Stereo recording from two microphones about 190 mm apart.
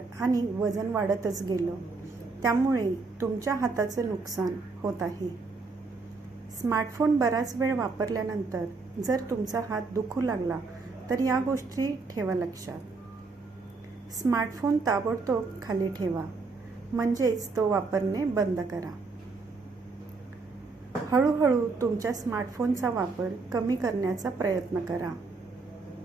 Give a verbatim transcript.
आणि वजन वाढतच गेलं, त्यामुळे तुमच्या हाताचं नुकसान होत आहे. स्मार्टफोन बराच वेळ वापरल्यानंतर जर तुमचा हात दुखू लागला तर या गोष्टी ठेवा लक्षात. स्मार्टफोन ताबडतोब खाली ठेवा, म्हणजेच तो वापरणे बंद करा. हळूहळू तुमच्या स्मार्टफोनचा वापर कमी करण्याचा प्रयत्न करा.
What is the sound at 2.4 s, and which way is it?
A woman's voice, 15° right (ahead or behind).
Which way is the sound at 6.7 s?
15° right (ahead or behind).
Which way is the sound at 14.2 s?
15° right (ahead or behind).